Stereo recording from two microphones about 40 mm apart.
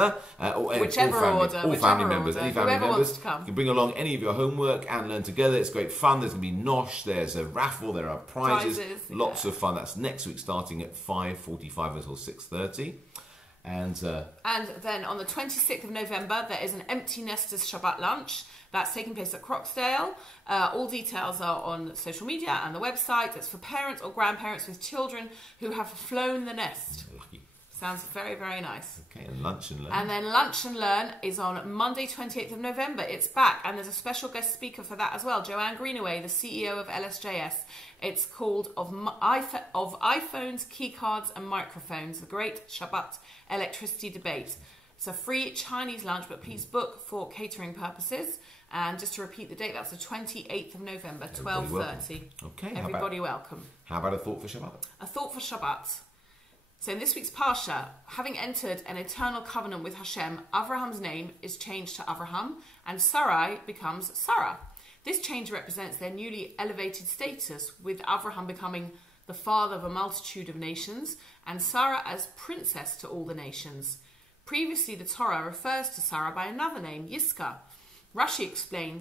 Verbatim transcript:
Uh, or, whichever all family, order, all whichever family members, order. Any family Whoever members. Wants to come. You can bring along any of your homework and learn together. It's great fun. There's going to be nosh. There's a raffle. There are prizes. prizes Lots yeah. of fun. That's next week, starting at five forty-five until six thirty. And uh, and then on the twenty-sixth of November, there is an Empty Nesters Shabbat lunch. That's taking place at Croxdale. Uh, all details are on social media and the website. It's for parents or grandparents with children who have flown the nest. Lucky. Sounds very, very nice. Okay, and Lunch and Learn. And then Lunch and Learn is on Monday, twenty-eighth of November. It's back, and there's a special guest speaker for that as well, Joanne Greenaway, the C E O of L S J S. It's called Of, of iPhones, Keycards and Microphones, the Great Shabbat Electricity Debate. It's a free Chinese lunch, but please book for catering purposes. And just to repeat the date, that's the twenty-eighth of November, twelve thirty. Okay. Everybody how about, welcome. How about a thought for Shabbat? A thought for Shabbat. So in this week's Parsha, having entered an eternal covenant with Hashem, Avraham's name is changed to Avraham, and Sarai becomes Sarah. This change represents their newly elevated status, with Avraham becoming the father of a multitude of nations, and Sarah as princess to all the nations. Previously, the Torah refers to Sarah by another name, Yiscah. Rashi explains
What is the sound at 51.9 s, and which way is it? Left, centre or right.
Speech, centre.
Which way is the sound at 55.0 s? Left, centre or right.
Centre.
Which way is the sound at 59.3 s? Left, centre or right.
Centre.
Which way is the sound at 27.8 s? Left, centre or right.
Centre.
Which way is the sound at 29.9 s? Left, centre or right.
Centre.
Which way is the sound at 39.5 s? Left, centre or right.
Centre.